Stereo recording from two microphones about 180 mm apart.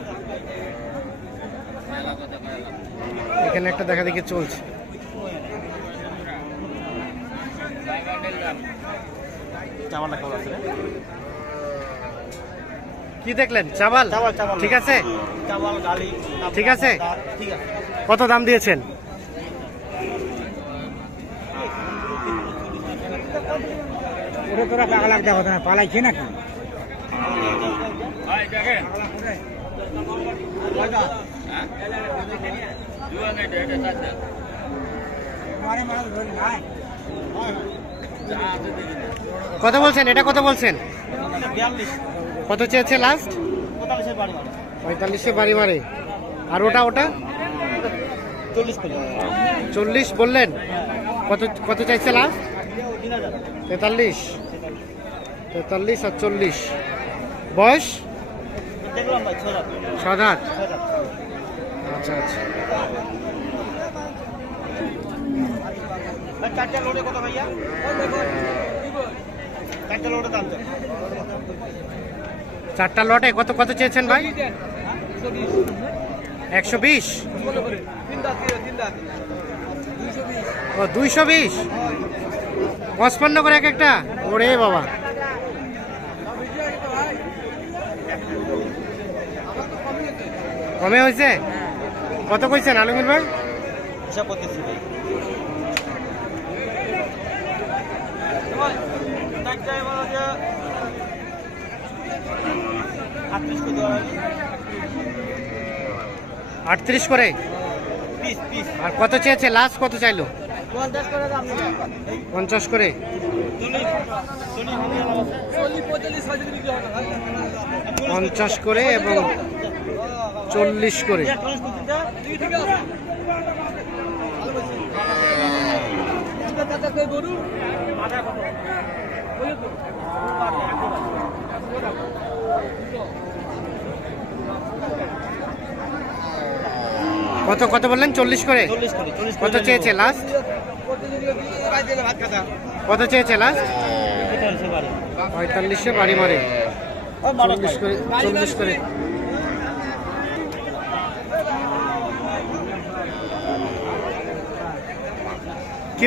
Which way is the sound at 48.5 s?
35° left (ahead or behind).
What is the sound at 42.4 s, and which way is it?
Speech, 5° left (ahead or behind).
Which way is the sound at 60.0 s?
Centre (ahead or behind).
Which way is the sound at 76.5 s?
Centre (ahead or behind).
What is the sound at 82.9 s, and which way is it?
Speech, centre (ahead or behind).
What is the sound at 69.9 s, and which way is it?
Speech, 75° right (ahead or behind).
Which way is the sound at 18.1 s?
10° right (ahead or behind).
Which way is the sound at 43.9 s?
20° left (ahead or behind).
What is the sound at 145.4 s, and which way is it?
Speech, centre (ahead or behind).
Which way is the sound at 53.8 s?
10° left (ahead or behind).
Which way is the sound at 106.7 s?
Centre (ahead or behind).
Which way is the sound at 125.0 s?
40° right (ahead or behind).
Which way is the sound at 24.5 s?
35° left (ahead or behind).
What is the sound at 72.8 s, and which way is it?
Speech, centre (ahead or behind).